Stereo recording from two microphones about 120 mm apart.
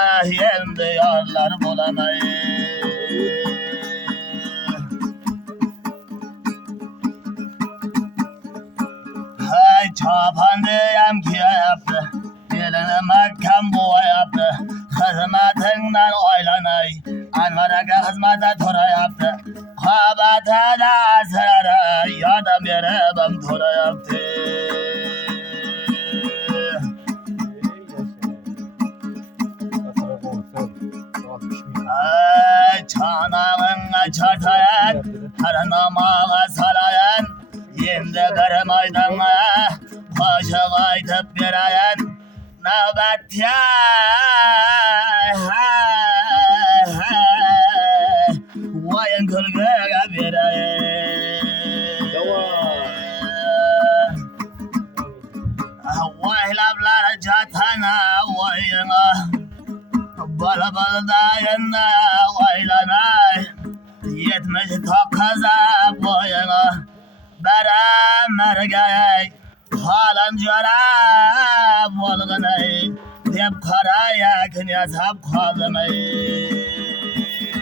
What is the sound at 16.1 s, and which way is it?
A man's voice, 55° right (ahead or behind).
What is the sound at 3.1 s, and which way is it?
Music, 40° right (ahead or behind).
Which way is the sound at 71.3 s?
55° right (ahead or behind).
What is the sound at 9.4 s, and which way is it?
Music, 50° right (ahead or behind).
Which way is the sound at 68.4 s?
55° right (ahead or behind).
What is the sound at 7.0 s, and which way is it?
Music, 35° right (ahead or behind).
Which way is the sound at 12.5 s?
45° right (ahead or behind).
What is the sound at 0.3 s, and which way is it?
Music, 35° right (ahead or behind).